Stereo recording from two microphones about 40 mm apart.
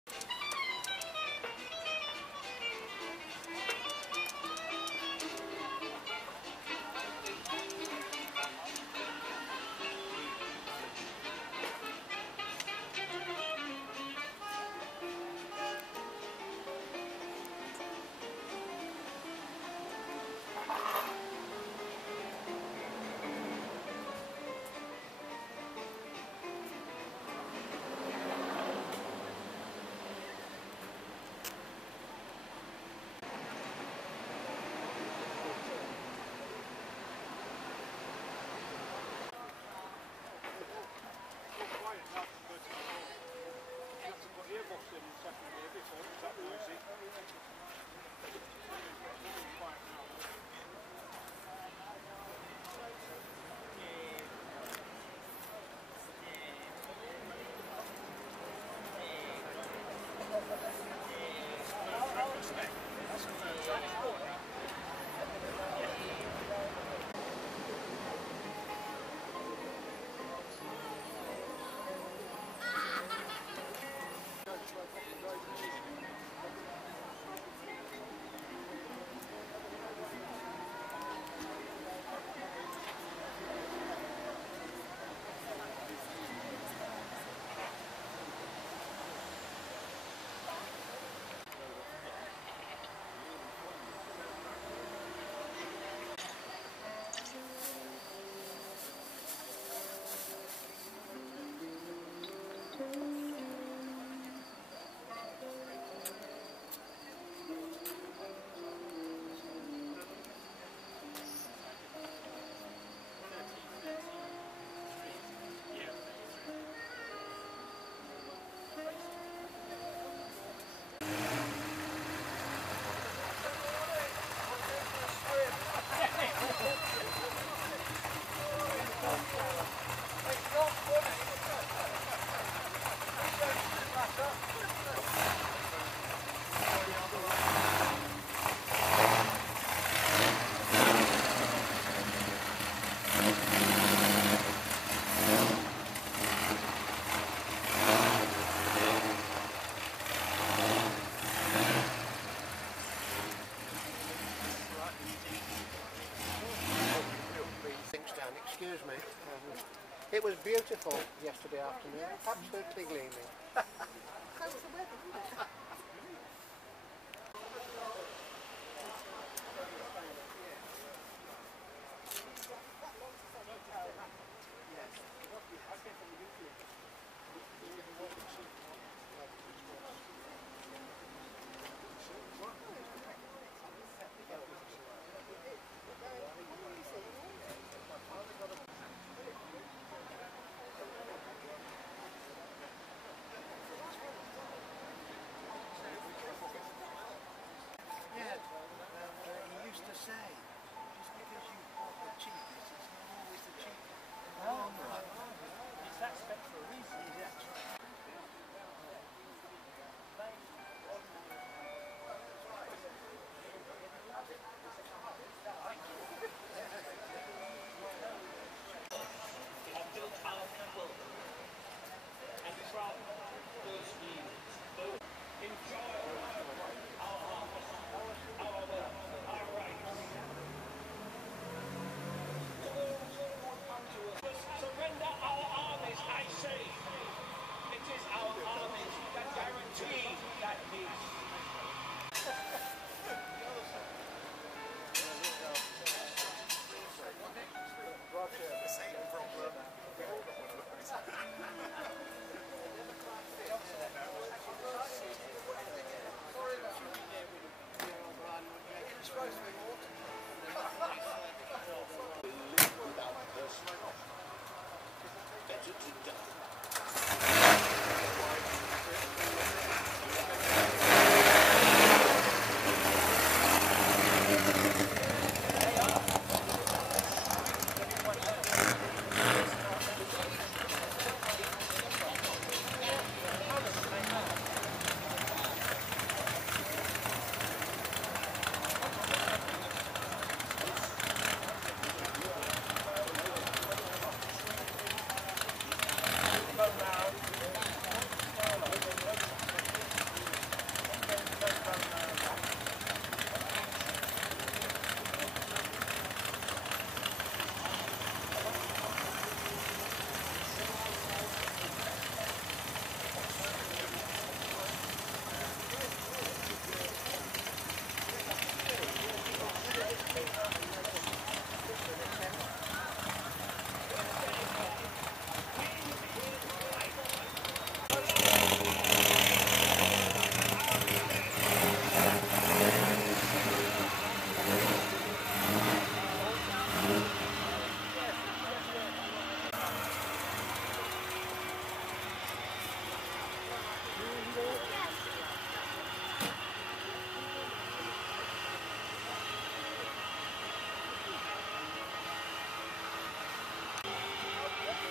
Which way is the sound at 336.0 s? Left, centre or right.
Centre.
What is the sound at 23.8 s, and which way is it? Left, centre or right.
Music, centre.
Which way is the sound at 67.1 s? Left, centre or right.
Centre.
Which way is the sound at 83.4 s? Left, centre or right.
Centre.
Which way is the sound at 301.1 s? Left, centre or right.
Centre.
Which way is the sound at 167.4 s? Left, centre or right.
Centre.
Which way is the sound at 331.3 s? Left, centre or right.
Centre.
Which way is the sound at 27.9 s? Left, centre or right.
Centre.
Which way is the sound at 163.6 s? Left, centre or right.
Centre.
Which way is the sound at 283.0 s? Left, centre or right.
Centre.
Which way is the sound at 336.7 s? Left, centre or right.
Centre.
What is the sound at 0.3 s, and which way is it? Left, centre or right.
Music, centre.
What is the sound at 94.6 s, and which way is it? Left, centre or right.
Vehicle, centre.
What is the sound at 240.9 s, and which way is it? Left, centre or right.
Music, right.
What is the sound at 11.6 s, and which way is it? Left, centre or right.
Music, left.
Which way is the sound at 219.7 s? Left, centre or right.
Centre.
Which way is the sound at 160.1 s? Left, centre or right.
Right.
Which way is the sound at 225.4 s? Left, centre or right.
Centre.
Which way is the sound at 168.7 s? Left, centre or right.
Centre.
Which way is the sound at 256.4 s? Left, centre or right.
Centre.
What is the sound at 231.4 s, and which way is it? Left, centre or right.
Vehicle, centre.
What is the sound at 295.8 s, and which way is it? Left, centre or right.
Sewing machine, centre.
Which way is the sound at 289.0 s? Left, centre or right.
Centre.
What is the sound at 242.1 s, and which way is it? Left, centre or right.
Vehicle, centre.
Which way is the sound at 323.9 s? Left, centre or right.
Centre.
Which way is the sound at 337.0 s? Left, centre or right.
Centre.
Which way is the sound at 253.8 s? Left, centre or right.
Centre.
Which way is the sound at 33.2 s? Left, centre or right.
Centre.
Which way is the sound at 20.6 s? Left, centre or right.
Centre.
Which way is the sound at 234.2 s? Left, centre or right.
Right.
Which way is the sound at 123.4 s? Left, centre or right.
Centre.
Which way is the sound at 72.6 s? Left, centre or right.
Centre.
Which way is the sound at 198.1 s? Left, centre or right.
Right.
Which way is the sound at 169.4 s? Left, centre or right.
Centre.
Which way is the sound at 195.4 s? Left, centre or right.
Centre.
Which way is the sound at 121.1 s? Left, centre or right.
Centre.